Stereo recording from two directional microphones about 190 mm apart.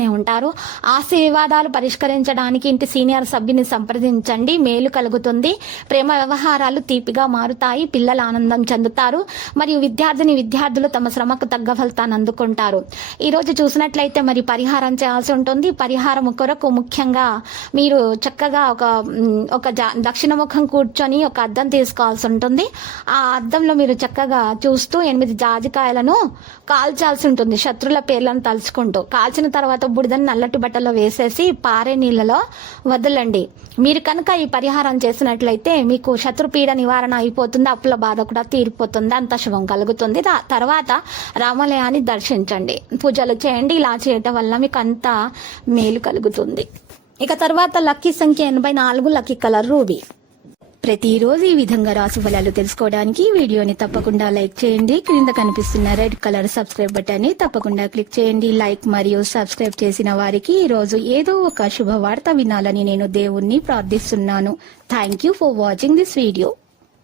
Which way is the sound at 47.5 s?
25° left (ahead or behind).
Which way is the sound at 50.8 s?
70° right (ahead or behind).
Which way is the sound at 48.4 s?
40° right (ahead or behind).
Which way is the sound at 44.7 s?
45° right (ahead or behind).